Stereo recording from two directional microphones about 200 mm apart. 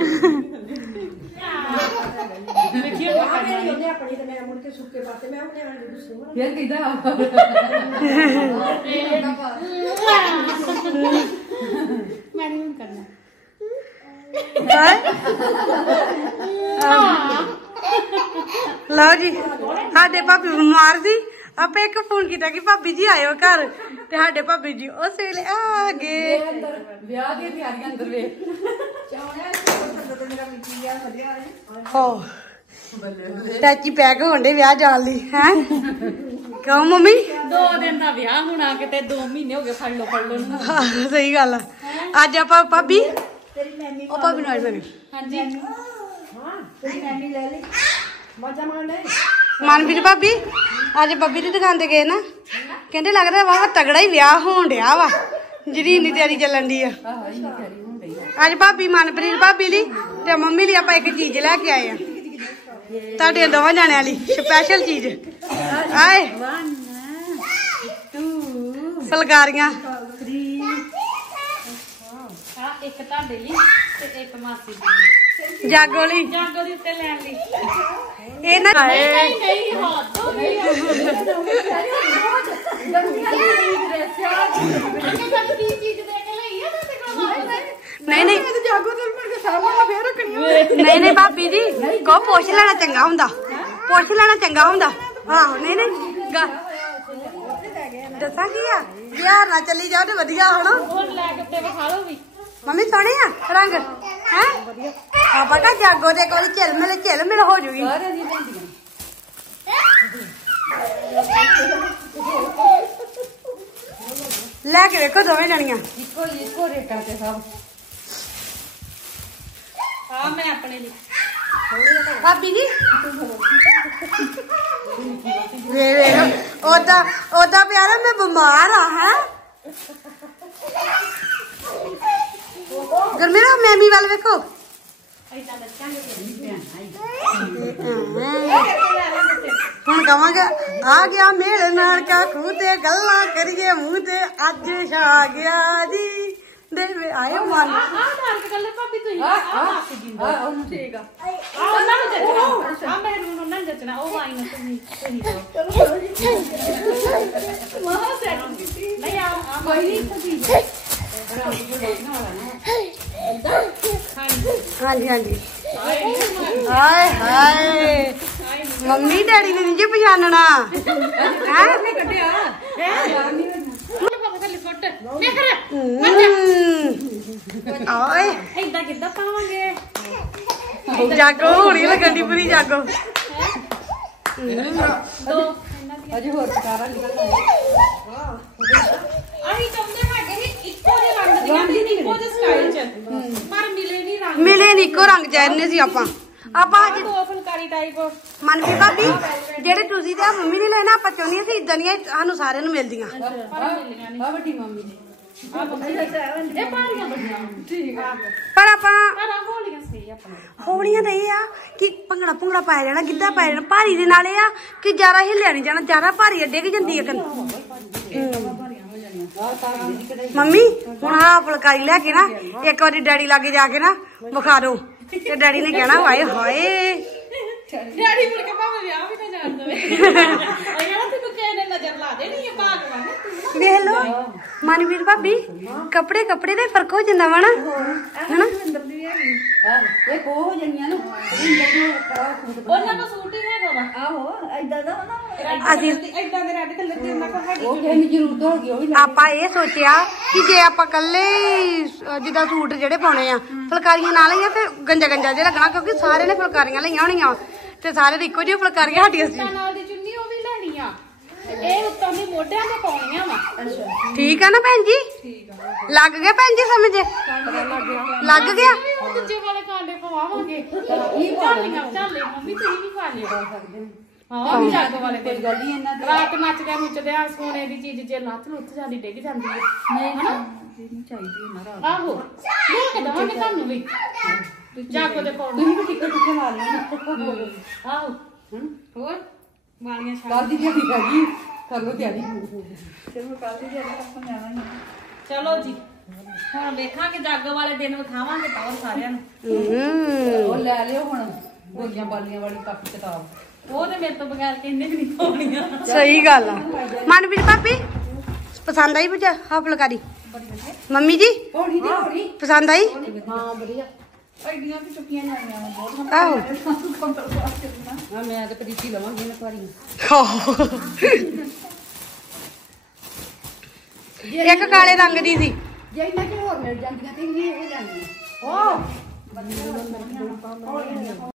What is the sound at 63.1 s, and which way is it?
A woman's voice, centre (ahead or behind).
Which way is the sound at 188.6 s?
50° left (ahead or behind).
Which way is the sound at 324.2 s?
Centre (ahead or behind).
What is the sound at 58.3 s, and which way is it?
A woman's voice, 5° right (ahead or behind).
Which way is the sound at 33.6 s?
15° right (ahead or behind).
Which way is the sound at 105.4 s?
10° right (ahead or behind).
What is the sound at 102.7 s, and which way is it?
A woman's voice, 15° right (ahead or behind).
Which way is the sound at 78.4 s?
10° right (ahead or behind).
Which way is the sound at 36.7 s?
5° right (ahead or behind).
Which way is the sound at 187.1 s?
25° left (ahead or behind).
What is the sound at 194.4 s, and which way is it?
A man's voice, 10° right (ahead or behind).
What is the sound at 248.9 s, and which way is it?
A child's voice, 10° right (ahead or behind).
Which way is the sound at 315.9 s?
Centre (ahead or behind).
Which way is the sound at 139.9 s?
15° right (ahead or behind).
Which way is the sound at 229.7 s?
5° right (ahead or behind).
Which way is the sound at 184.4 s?
25° left (ahead or behind).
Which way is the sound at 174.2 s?
55° right (ahead or behind).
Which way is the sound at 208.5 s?
10° right (ahead or behind).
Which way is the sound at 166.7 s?
10° right (ahead or behind).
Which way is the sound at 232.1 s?
55° right (ahead or behind).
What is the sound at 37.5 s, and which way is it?
A woman's voice, 55° right (ahead or behind).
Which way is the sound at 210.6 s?
15° right (ahead or behind).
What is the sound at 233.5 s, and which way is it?
A woman's voice, 15° right (ahead or behind).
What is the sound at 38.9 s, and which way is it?
A woman's voice, centre (ahead or behind).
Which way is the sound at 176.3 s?
Centre (ahead or behind).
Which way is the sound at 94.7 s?
5° right (ahead or behind).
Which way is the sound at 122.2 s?
25° right (ahead or behind).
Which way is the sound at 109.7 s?
30° right (ahead or behind).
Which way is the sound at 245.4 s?
10° right (ahead or behind).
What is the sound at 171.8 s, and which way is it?
A woman's voice, 55° right (ahead or behind).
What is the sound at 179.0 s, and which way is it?
A woman's voice, 35° left (ahead or behind).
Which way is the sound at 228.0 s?
50° right (ahead or behind).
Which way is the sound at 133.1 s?
20° right (ahead or behind).